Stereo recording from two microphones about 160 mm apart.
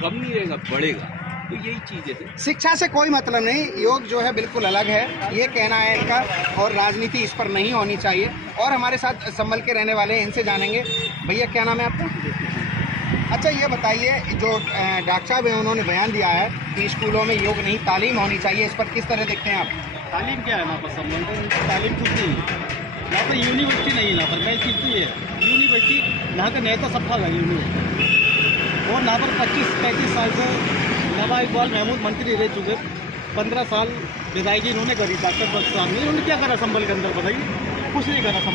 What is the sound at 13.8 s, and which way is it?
Speech, 60° right (ahead or behind).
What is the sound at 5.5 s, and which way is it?
Speech, 40° right (ahead or behind).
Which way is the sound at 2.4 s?
70° right (ahead or behind).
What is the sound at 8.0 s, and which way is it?
Speech, 35° right (ahead or behind).